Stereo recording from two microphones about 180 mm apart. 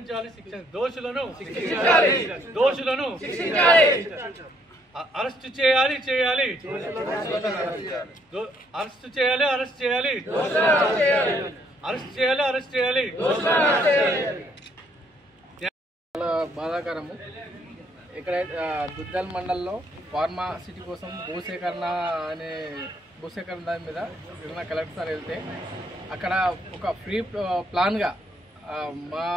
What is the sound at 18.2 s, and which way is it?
Speech, 5° right (ahead or behind).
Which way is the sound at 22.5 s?
25° right (ahead or behind).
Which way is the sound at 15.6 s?
5° right (ahead or behind).